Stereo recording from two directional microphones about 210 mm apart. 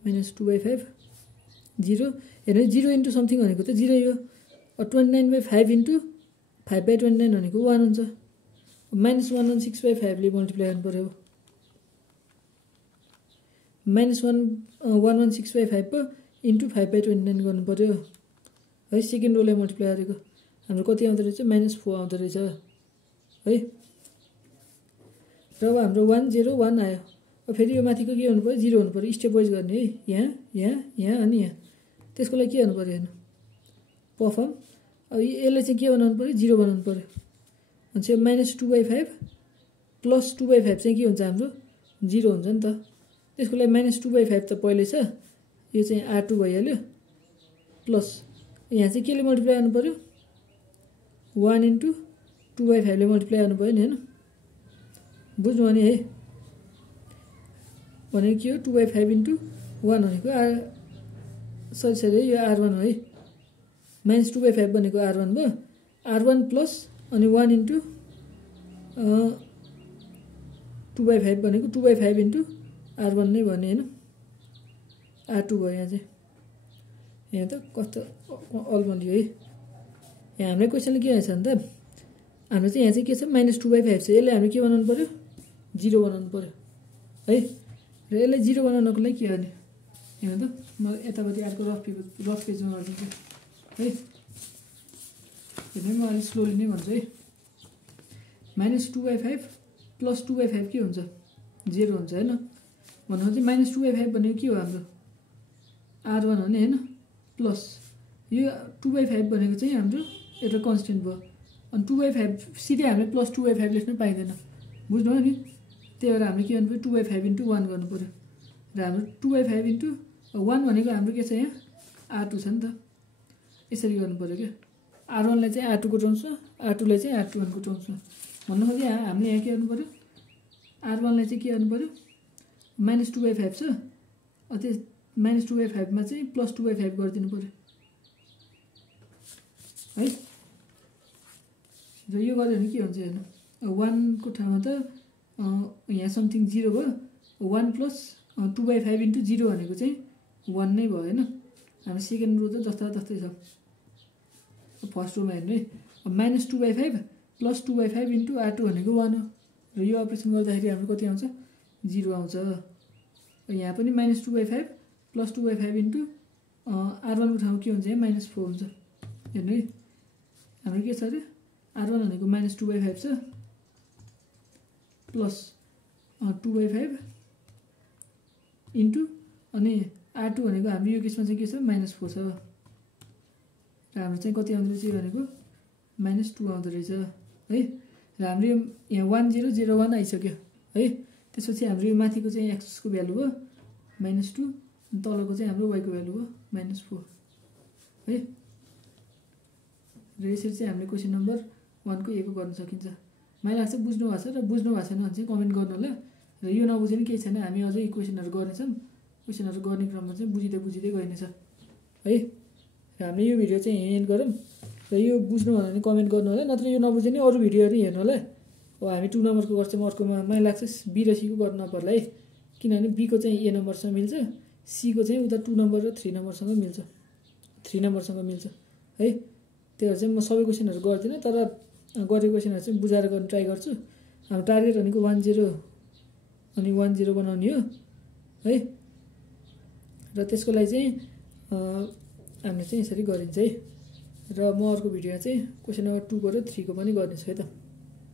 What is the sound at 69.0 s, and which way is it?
Speech, 40° left (ahead or behind).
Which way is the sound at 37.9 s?
40° left (ahead or behind).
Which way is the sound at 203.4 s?
35° left (ahead or behind).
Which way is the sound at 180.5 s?
40° left (ahead or behind).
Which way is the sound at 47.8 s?
40° left (ahead or behind).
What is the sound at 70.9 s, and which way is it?
A woman's voice, 40° left (ahead or behind).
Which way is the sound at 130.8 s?
40° left (ahead or behind).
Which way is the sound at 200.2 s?
40° left (ahead or behind).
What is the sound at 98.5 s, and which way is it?
Speech, 40° left (ahead or behind).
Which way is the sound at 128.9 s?
35° left (ahead or behind).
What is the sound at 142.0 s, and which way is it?
Speech, 35° left (ahead or behind).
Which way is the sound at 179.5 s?
40° left (ahead or behind).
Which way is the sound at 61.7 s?
40° left (ahead or behind).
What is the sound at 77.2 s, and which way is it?
A woman's voice, 35° left (ahead or behind).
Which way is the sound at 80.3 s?
35° left (ahead or behind).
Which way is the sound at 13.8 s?
40° left (ahead or behind).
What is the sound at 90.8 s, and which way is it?
Speech, 35° left (ahead or behind).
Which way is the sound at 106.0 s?
40° left (ahead or behind).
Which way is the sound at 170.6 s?
40° left (ahead or behind).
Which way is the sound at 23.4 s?
30° left (ahead or behind).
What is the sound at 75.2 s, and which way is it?
A woman's voice, 35° left (ahead or behind).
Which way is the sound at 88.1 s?
45° left (ahead or behind).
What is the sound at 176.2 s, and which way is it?
Speech, 40° left (ahead or behind).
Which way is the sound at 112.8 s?
40° left (ahead or behind).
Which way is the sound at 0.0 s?
40° left (ahead or behind).